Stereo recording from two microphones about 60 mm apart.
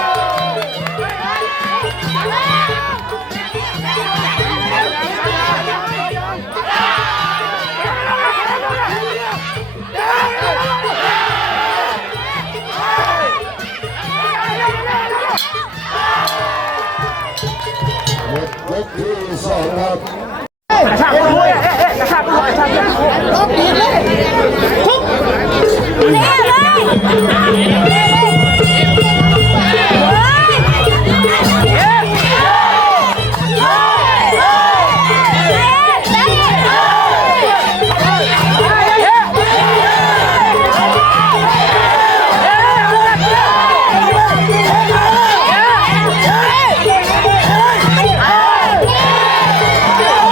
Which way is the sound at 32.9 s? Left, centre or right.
Left.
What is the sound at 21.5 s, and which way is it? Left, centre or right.
Chatter, left.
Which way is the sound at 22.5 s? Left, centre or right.
Left.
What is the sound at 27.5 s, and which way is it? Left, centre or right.
Music, centre.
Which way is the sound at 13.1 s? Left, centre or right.
Left.